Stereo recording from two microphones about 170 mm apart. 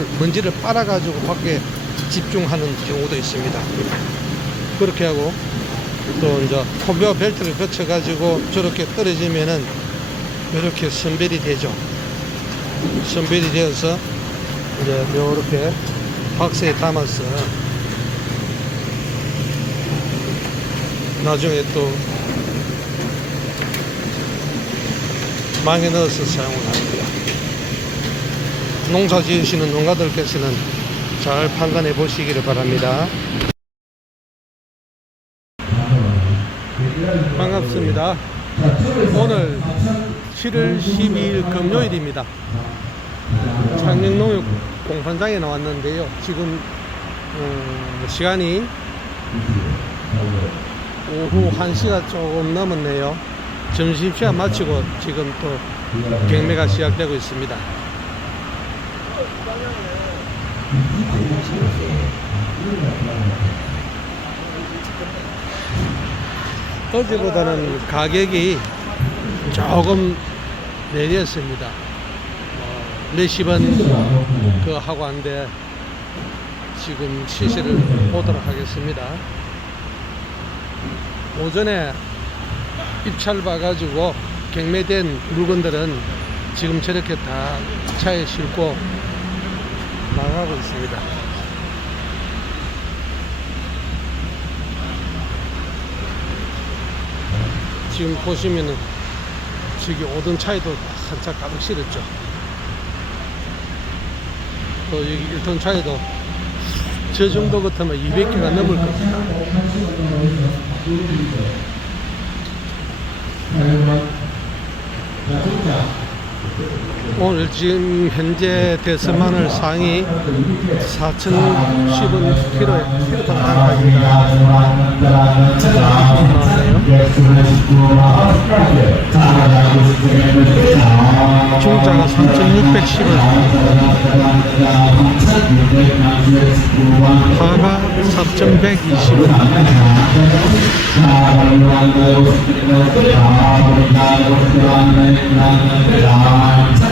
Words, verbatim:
먼지를 빨아 가지고 밖에 집중하는 경우도 있습니다. 그렇게 하고 또 이제 컨베어 벨트를 거쳐 가지고 저렇게 떨어지면은 이렇게 선별이 되죠. 선별이 되어서 이제 이렇게 박스에 담아서 나중에 또 망에 넣어서 사용을 합니다. 농사 지으시는 농가들께서는 잘 판단해 보시기를 바랍니다. 반갑습니다. 오늘 칠월 십이일 금요일입니다. 창녕농협 공판장에 나왔는데요. 지금 어, 시간이 오후 한 시가 조금 넘었네요. 점심시간 마치고 지금 또 경매가 시작되고 있습니다. 어제보다는 가격이 조금 내렸습니다. 몇십 원 그 하고 한데 지금 시세를 보도록 하겠습니다. 오전에 입찰 봐가지고 경매된 물건들은 지금 저렇게 다 차에 싣고 나가고 있습니다. 지금 보시면은 저기 오던 차에도 한차 가득 실었죠. 또 여기 일 톤 차에도 저 정도 같으면 이백 개가 넘을 겁니다. 오늘 지금 현재 대서마늘 상이 사천육십 원 키로에 키로당 가격입니다. 중자가 삼천육백십 원, 하가 삼천백이십 원,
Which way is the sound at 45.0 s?
5° right (ahead or behind).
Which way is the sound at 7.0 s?
Centre (ahead or behind).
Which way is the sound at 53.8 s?
5° left (ahead or behind).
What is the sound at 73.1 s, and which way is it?
Speech, 5° left (ahead or behind).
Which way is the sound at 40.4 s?
10° right (ahead or behind).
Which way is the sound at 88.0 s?
Centre (ahead or behind).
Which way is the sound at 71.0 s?
5° left (ahead or behind).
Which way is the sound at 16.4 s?
Centre (ahead or behind).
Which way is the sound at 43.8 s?
15° right (ahead or behind).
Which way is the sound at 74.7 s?
Centre (ahead or behind).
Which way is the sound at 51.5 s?
25° right (ahead or behind).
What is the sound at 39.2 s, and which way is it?
Speech, 5° right (ahead or behind).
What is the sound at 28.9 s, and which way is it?
Speech, centre (ahead or behind).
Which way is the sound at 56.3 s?
5° right (ahead or behind).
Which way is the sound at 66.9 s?
5° left (ahead or behind).